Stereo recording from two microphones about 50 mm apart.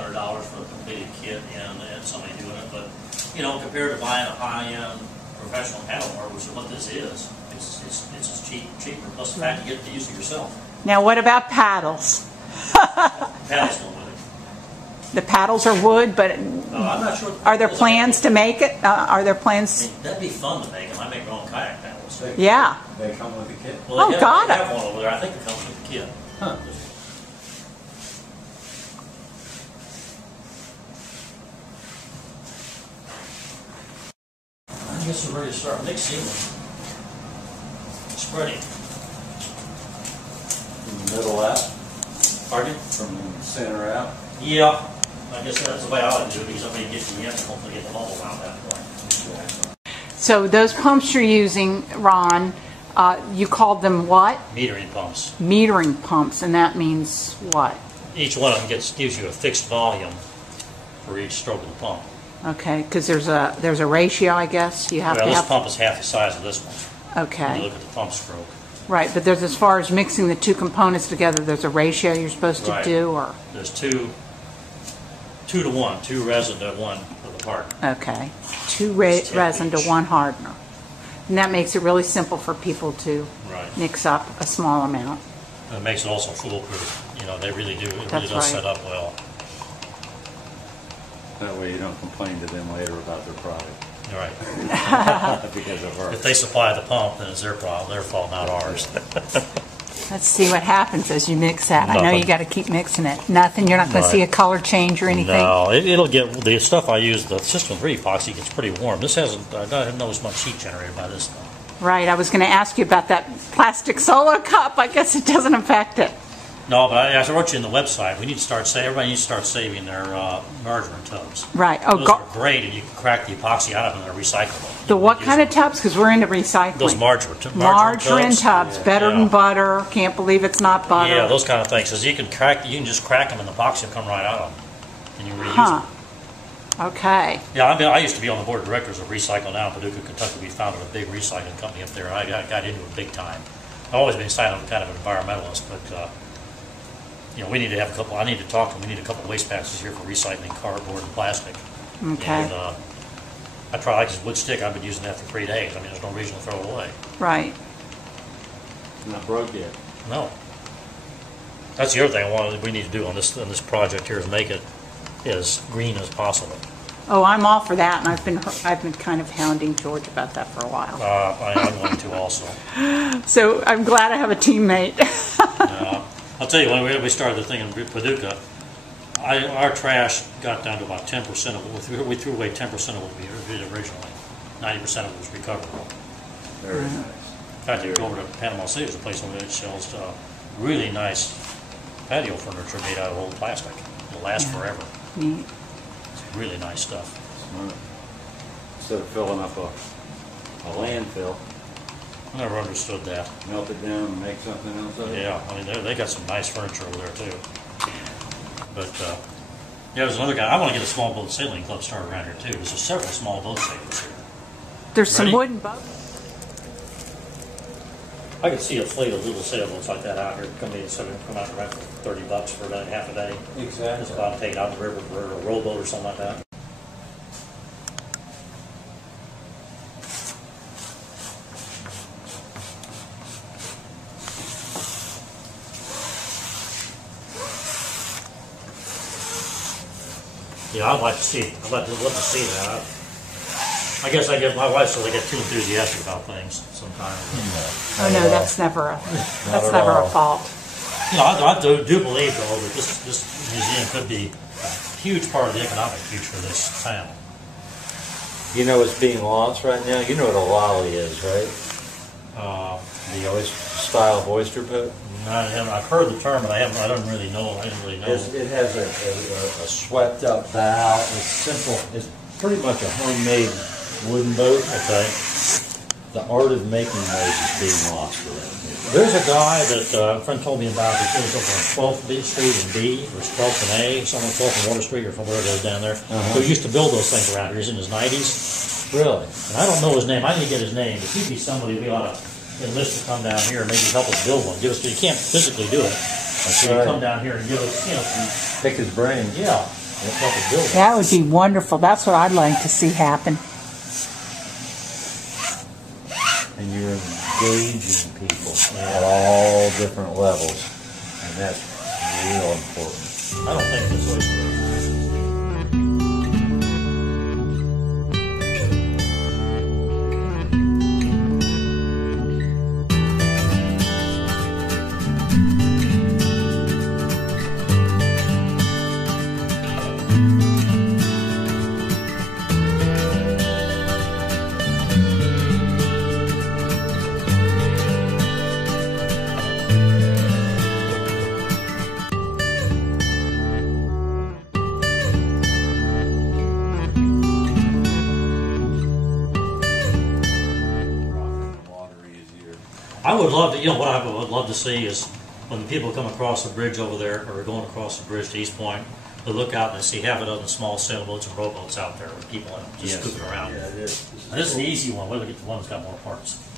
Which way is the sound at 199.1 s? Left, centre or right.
Centre.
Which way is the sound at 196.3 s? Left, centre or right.
Centre.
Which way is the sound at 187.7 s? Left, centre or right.
Centre.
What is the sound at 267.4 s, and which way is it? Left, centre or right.
Speech, centre.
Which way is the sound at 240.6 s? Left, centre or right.
Centre.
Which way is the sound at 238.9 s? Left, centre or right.
Centre.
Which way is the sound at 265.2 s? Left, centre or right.
Right.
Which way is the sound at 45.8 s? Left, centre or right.
Centre.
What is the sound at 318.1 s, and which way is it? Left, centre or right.
Music, centre.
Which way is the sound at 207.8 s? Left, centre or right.
Centre.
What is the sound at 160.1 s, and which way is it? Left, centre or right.
Speech, centre.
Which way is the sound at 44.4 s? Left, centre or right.
Centre.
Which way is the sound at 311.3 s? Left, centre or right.
Centre.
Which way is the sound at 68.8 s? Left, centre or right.
Centre.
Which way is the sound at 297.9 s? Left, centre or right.
Centre.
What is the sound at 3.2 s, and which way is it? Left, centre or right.
A woman's voice, centre.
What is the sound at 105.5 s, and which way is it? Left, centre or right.
Speech, centre.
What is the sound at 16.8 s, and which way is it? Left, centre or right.
Speech, centre.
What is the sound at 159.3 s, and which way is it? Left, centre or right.
Speech, right.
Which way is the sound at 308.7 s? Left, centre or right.
Centre.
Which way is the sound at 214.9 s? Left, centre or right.
Centre.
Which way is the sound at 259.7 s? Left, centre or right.
Centre.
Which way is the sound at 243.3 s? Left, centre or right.
Centre.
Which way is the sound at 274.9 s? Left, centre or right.
Centre.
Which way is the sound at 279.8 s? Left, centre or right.
Right.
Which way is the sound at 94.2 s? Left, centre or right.
Centre.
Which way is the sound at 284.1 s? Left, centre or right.
Centre.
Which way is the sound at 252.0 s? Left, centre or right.
Centre.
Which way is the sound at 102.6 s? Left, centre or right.
Centre.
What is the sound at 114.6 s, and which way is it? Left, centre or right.
Speech, centre.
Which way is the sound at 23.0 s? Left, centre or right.
Centre.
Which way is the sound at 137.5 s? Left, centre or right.
Centre.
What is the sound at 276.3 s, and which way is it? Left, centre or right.
Speech, centre.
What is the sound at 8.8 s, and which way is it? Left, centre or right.
Speech, centre.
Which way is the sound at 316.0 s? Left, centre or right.
Centre.